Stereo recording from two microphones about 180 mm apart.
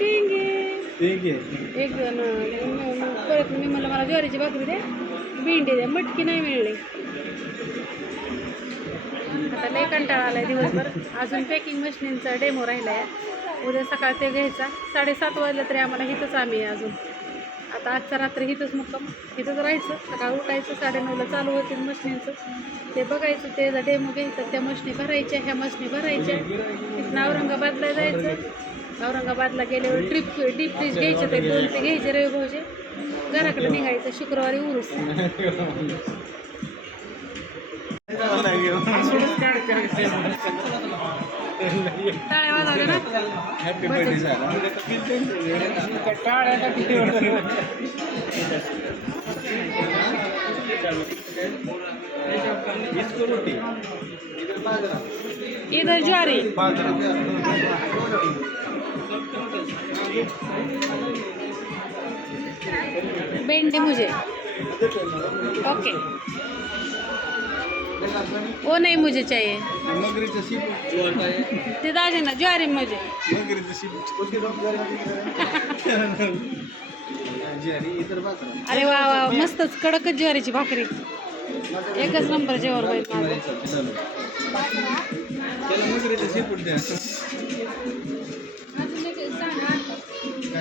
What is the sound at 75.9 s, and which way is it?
Speech, 50° left (ahead or behind).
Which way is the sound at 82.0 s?
5° left (ahead or behind).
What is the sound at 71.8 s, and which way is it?
A woman's voice, 5° left (ahead or behind).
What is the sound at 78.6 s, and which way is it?
A woman's voice, centre (ahead or behind).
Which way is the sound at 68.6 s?
Centre (ahead or behind).